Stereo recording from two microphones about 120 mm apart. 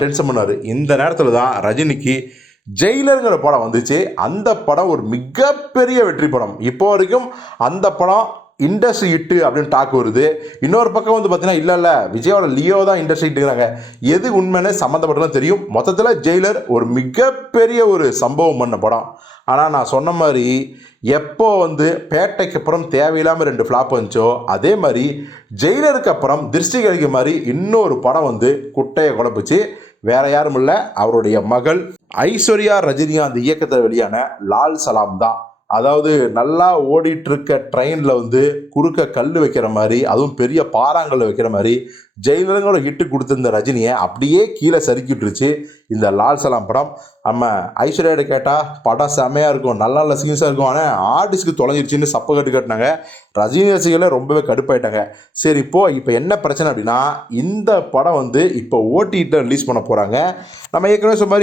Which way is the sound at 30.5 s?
45° left (ahead or behind).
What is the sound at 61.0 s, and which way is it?
A man's voice, 5° left (ahead or behind).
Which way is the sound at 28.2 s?
55° left (ahead or behind).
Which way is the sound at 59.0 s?
5° left (ahead or behind).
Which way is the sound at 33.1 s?
50° left (ahead or behind).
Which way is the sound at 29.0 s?
35° left (ahead or behind).